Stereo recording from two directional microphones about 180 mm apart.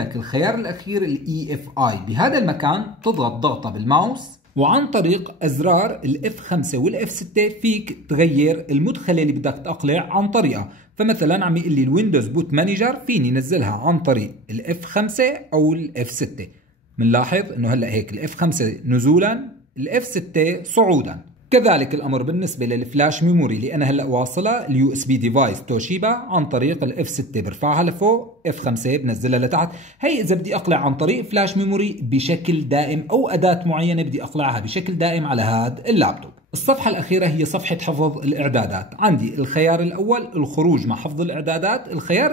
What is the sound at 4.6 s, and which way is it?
Speech, 40° right (ahead or behind).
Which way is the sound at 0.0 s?
25° right (ahead or behind).